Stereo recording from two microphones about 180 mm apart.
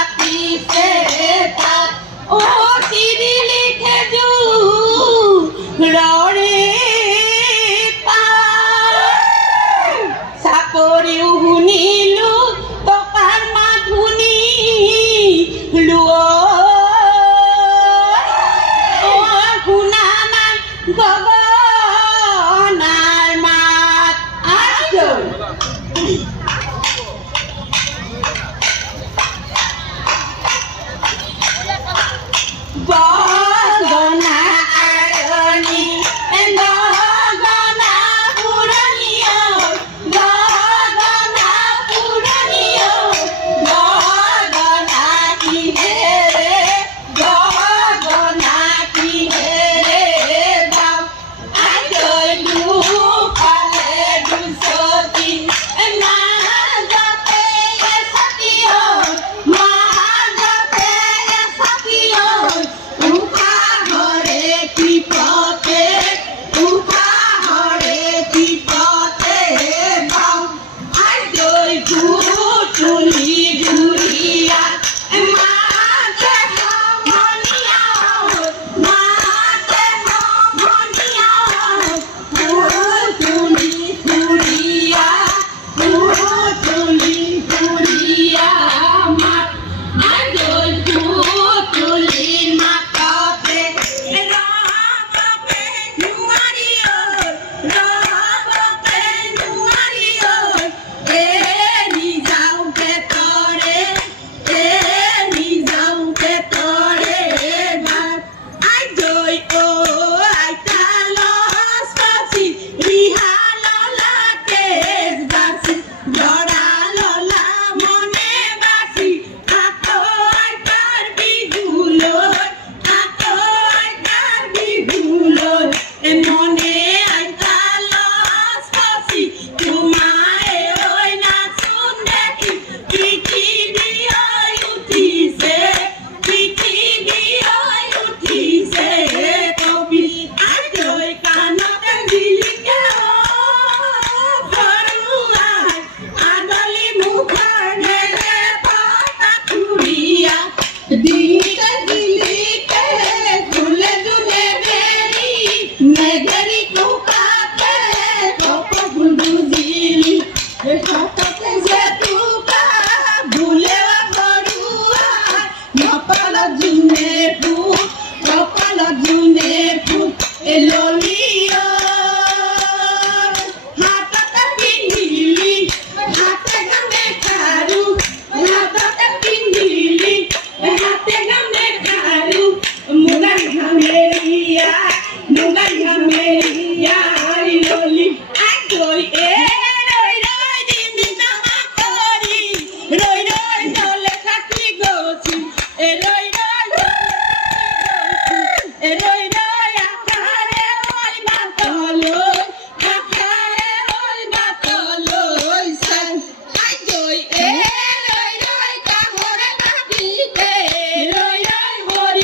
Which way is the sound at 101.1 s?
55° right (ahead or behind).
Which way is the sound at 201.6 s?
35° right (ahead or behind).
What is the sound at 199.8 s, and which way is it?
Hands, 45° right (ahead or behind).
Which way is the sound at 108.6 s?
55° right (ahead or behind).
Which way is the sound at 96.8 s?
50° right (ahead or behind).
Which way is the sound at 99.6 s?
55° right (ahead or behind).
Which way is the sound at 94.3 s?
55° right (ahead or behind).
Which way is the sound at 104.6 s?
55° right (ahead or behind).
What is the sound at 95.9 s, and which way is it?
Hands, 50° right (ahead or behind).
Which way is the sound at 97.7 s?
50° right (ahead or behind).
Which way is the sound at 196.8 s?
45° right (ahead or behind).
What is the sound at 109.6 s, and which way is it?
Singing, 50° right (ahead or behind).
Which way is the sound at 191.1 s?
35° right (ahead or behind).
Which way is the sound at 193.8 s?
30° right (ahead or behind).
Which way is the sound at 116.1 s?
50° right (ahead or behind).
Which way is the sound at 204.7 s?
55° right (ahead or behind).